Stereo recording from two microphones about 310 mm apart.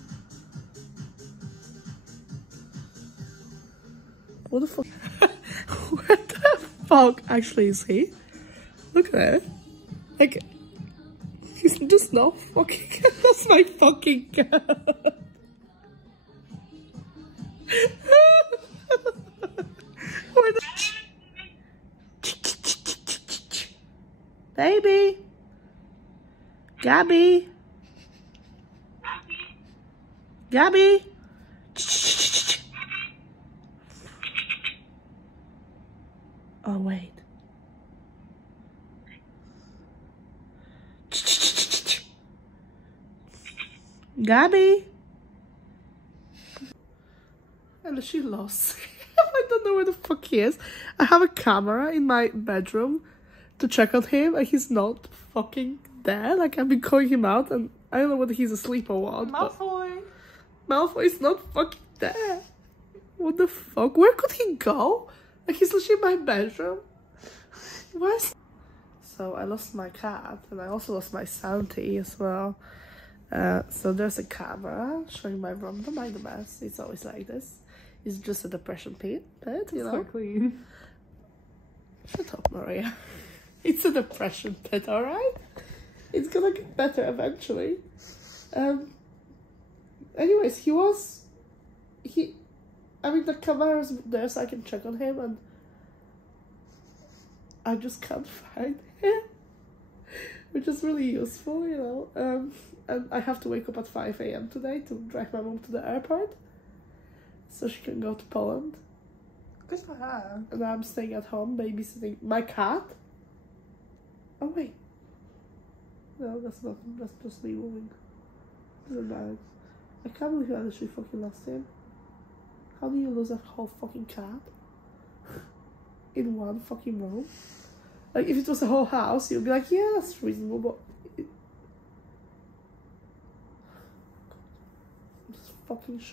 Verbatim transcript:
What the fuck? What the fuck actually is he? Look at it. Like, he's just not fucking. That's my fucking cat. Baby. Gabby. Gabby. Oh, wait. Gabby. And she lost. I don't know where the fuck he is. I have a camera in my bedroom to check on him, and he's not fucking there. Like, I've been calling him out, and I don't know whether he's asleep or what. Malfoy. Malfoy's not fucking there. What the fuck? Where could he go? Like, he's literally in my bedroom. Where's... So I lost my cat, and I also lost my sanity as well. Uh, so there's a camera showing my room. Don't mind the mess. It's always like this. It's just a depression pit, pit you know. So clean. Shut up, Maria. It's a depression pit, alright? It's gonna get better eventually. Um. Anyways, he was... He... I mean, the camera's there so I can check on him, and... I just can't find him. Which is really useful, you know. Um, and I have to wake up at five A M today to drive my mom to the airport. So she can go to Poland. Good for her. And I'm staying at home babysitting my cat. Oh wait. No, that's not. That's just me moving. Doesn't matter. I can't believe I literally fucking lost him. How do you lose a whole fucking cat? In one fucking room? Like, if it was a whole house, you'd be like, yeah, that's reasonable, but... It... I'm just fucking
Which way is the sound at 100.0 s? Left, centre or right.
Centre.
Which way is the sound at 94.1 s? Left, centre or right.
Centre.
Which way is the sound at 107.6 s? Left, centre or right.
Centre.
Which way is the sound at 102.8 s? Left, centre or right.
Centre.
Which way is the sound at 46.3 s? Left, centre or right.
Centre.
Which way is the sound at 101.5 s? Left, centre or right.
Left.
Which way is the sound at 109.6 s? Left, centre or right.
Centre.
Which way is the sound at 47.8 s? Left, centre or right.
Centre.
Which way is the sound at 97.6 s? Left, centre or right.
Centre.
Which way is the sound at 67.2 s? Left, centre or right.
Centre.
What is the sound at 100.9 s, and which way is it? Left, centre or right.
Speech, centre.